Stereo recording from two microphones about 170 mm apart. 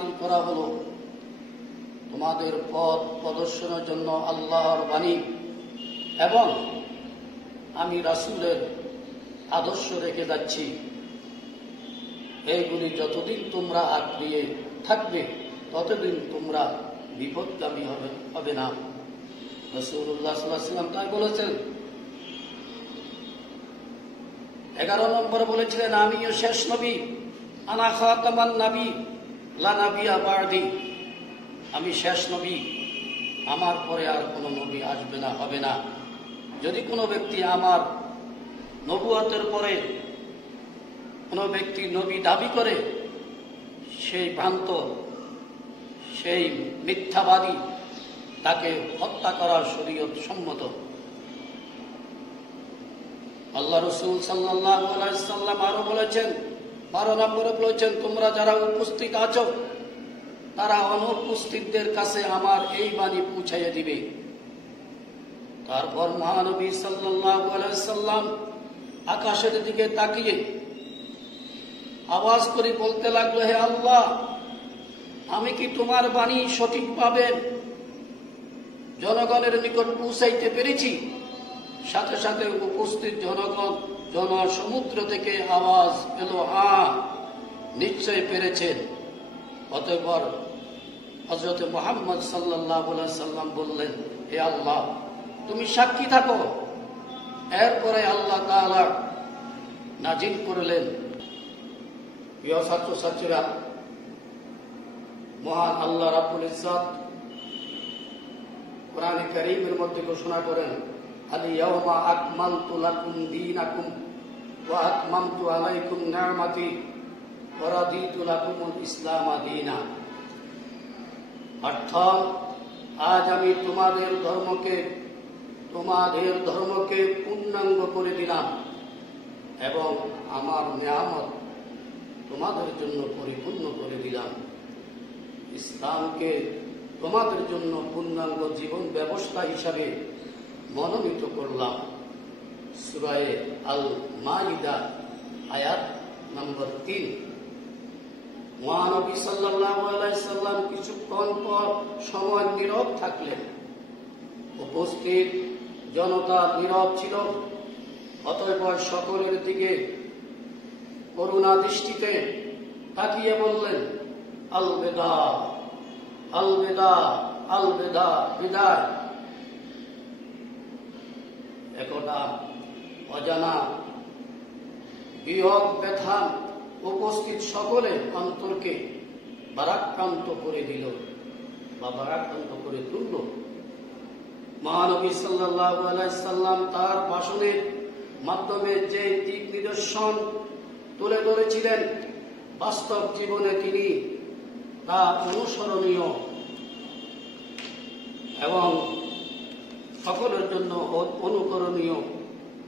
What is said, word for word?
করা হলো তোমাদের পথ প্রদর্শনের জন্য আল্লাহর বাণী এবং আমি রাসূলের আদর্শ রেখে যাচ্ছি। এইগুলি যতদিন তোমরা আঁকড়িয়ে থাকবে ততদিন তোমরা বিপদগামী হবে হবে না। রাসূলুল্লাহ সাল্লাল্লাহু আলাইহি ওয়াসাল্লাম তাই বলেছেন। এগারো নম্বর বলেছিলেন আমিও শেষ নবী, আনা খাতামান নবী লা নাবিয়্যা বা'দি, আমি শেষ নবী, আমার পরে আর কোনো নবী আসবে না, হবে না। যদি কোনো ব্যক্তি আমার নবুয়তের পরে কোনো ব্যক্তি নবী দাবি করে সেই ভ্রান্ত, সেই মিথ্যাবাদী, তাকে হত্যা করা শরীয়ত সম্মত। আল্লাহ রাসূল সাল্লাল্লাহু আলাইহি ওয়াসাল্লাম আরো বলেছেন, বারো নম্বরে বলেছেন তোমরা যারা উপস্থিত আছো তারা অনুপস্থিতদের কাছে আমার এই বাণী পৌঁছাইয়া দিবে। তারপর মহানবী সাল্লাল্লাহু আলাইহি ওয়াসাল্লাম আকাশের দিকে তাকিয়ে আওয়াজ করে বলতে লাগলো, হে আল্লাহ, আমি কি তোমার বাণী সঠিকভাবে জনগণের নিকট পৌঁছাইতে পেরেছি? সাথে সাথে উপস্থিত জনগণ জনসমুদ্র থেকে আওয়াজ এলো, হ্যাঁ নিশ্চয় পেরেছেন। অতঃপর হযরত মুহাম্মদ সাল্লাল্লাহু আলাইহি সাল্লাম বললেন, হে আল্লাহ, তুমি সাক্ষী থাকো। এরপরে আল্লাহ তাআলা নাজিল করলেন, প্রিয় ছাত্রছাত্রীরা, মহান আল্লাহ রাব্বুল ইজ্জত কোরআনে কারীমের মধ্যে ঘোষণা করেন, আল ইয়াওমা আকমালতু লাকুম দীনাকুম ওয়া আতমামতু আলাইকুম নি'মাতি ওয়া রাদিতু লাকুমুল ইসলাম দীনা। অর্থাৎ আজ আমি তোমাদের ধর্মকে তোমাদের ধর্মকে পূর্ণাঙ্গ করে দিলাম এবং আমার নিয়ামত তোমাদের জন্য পরিপূর্ণ করে দিলাম। ইসলামকে তোমাদের জন্য পূর্ণাঙ্গ জীবন ব্যবস্থা হিসাবে মনোনীত করলাম। সূরা আল মাইদা আয়াত নম্বর তিন। মহানবী সাল্লাল্লাহু আলাইহি সাল্লাম কিছুক্ষণ পর সময় নীরব থাকলেন। উপস্থিত জনতা নীরব ছিল। অতঃপর সকলের দিকে করুণা দৃষ্টিতে তাকিয়ে বললেন, আল বিদা আল বিদা আল বিদা, বিদায়। একটা অজানা বিয়োগ ব্যথা উপস্থিত সকলের অন্তরকে ভারাক্রান্ত করে দিল বা ভারাক্রান্ত করে তুলল। মহানবী সাল্লাল্লাহু আলাইহি সাল্লাম তার ভাষণের মাধ্যমে যে দিক নিদর্শন তুলে ধরেছিলেন, বাস্তব জীবনে তিনি তা অনুসরণীয় এবং সকলের জন্য অনুকরণীয়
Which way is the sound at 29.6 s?
15° right (ahead or behind).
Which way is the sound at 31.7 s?
10° right (ahead or behind).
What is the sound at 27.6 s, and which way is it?
A man's voice, 10° right (ahead or behind).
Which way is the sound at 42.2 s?
15° right (ahead or behind).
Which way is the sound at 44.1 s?
10° right (ahead or behind).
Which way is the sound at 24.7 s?
15° right (ahead or behind).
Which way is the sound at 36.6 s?
20° right (ahead or behind).